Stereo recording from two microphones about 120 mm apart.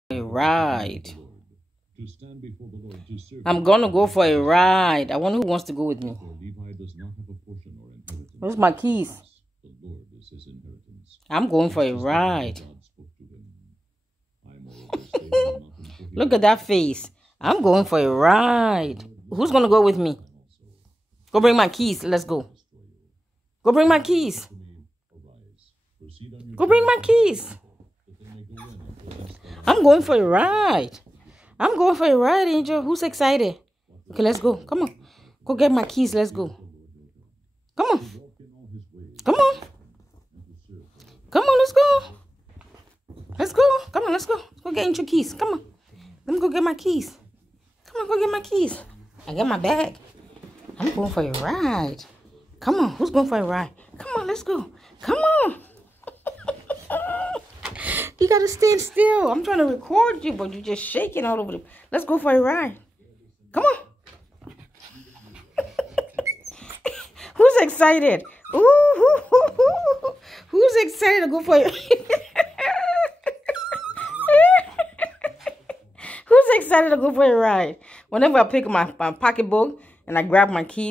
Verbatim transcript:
A ride. I'm gonna go for a ride. I wonder who wants to go with me. Where's my keys? I'm going for a ride. Look at that face. I'm going for a ride. Who's gonna go with me? Go bring my keys. Let's go. Go bring my keys. Go bring my keys. I'm going for a ride. I'm going for a ride, Angel. Who's excited? Okay, let's go. Come on. Go get my keys. Let's go. Come on. Come on. Come on, let's go. Let's go. Come on, let's go. Let's go get your keys. Come on. Let me go get my keys. Come on, go get my keys. I got my bag. I'm going for a ride. Come on. Who's going for a ride? Come on, let's go. Come on. You got to stand still. I'm trying to record you, but you're just shaking all over the... Let's go for a ride. Come on. Who's excited? Ooh, hoo, hoo, hoo. Who's excited to go for it? Who's excited to go for a ride? Whenever I pick my, my pocketbook and I grab my keys,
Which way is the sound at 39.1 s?
Centre (ahead or behind).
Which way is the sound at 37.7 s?
Centre (ahead or behind).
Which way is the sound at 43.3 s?
Centre (ahead or behind).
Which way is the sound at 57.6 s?
10° right (ahead or behind).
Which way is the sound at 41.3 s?
Centre (ahead or behind).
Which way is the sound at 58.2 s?
30° right (ahead or behind).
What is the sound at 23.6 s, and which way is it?
Speech, centre (ahead or behind).